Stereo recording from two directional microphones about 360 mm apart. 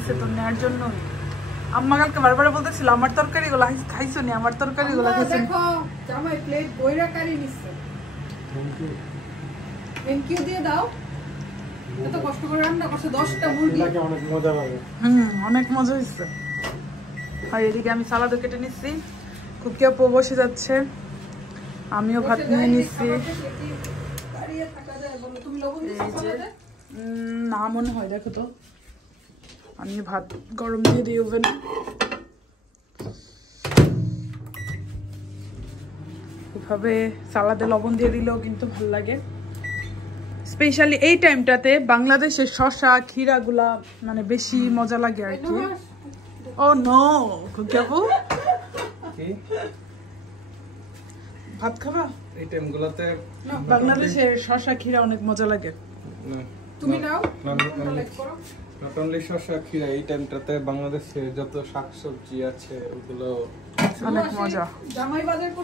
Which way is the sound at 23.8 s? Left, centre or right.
Centre.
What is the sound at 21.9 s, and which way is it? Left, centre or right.
A woman's voice, centre.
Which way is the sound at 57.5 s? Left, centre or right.
Right.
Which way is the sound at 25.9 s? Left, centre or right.
Centre.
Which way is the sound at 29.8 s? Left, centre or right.
Centre.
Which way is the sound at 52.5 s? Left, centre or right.
Right.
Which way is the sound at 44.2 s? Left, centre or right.
Centre.